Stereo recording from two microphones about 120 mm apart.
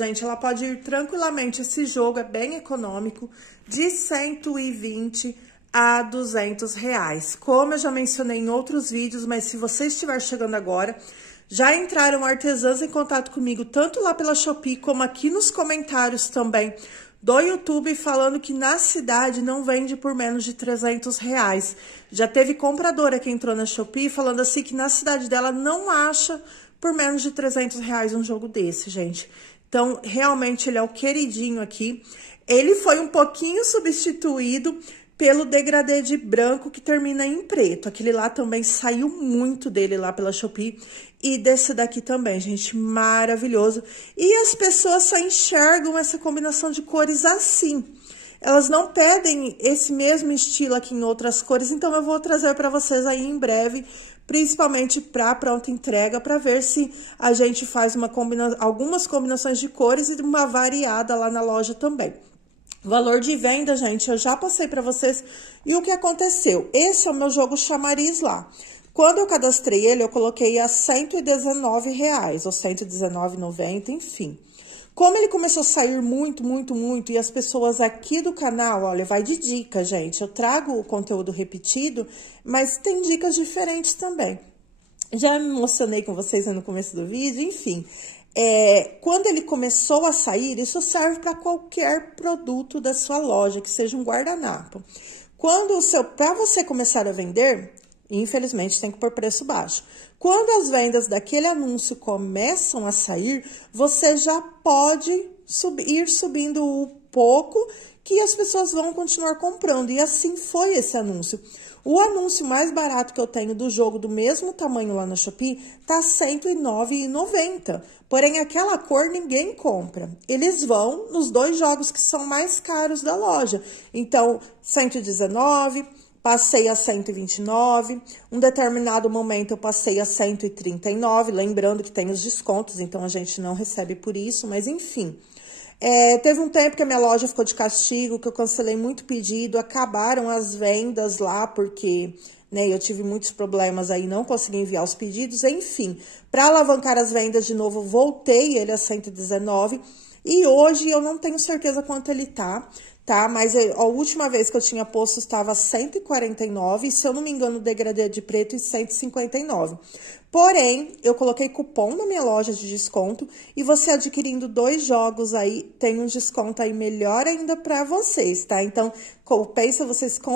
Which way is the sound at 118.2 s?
60° left (ahead or behind).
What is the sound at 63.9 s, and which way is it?
A woman's voice, 50° left (ahead or behind).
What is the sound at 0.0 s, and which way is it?
A woman's voice, 35° left (ahead or behind).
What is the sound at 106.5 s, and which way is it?
Speech, 40° left (ahead or behind).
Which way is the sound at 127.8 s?
35° left (ahead or behind).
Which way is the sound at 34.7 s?
50° left (ahead or behind).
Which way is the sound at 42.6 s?
50° left (ahead or behind).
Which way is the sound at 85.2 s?
50° left (ahead or behind).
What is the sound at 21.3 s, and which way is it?
Speech, 35° left (ahead or behind).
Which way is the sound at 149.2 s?
45° left (ahead or behind).